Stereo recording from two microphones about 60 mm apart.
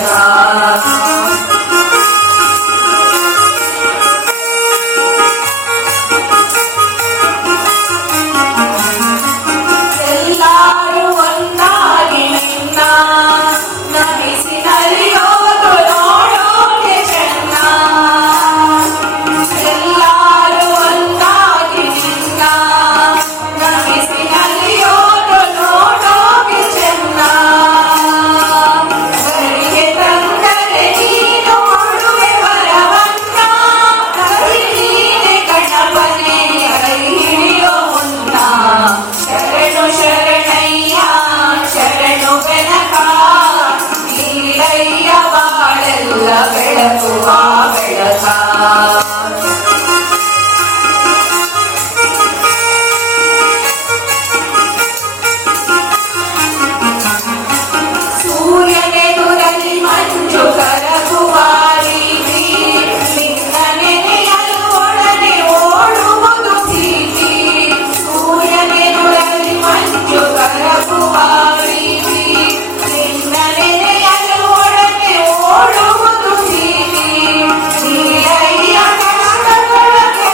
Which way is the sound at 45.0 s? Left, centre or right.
Right.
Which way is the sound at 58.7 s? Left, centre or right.
Right.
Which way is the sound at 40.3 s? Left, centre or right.
Right.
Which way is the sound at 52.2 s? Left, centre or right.
Right.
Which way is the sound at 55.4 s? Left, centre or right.
Right.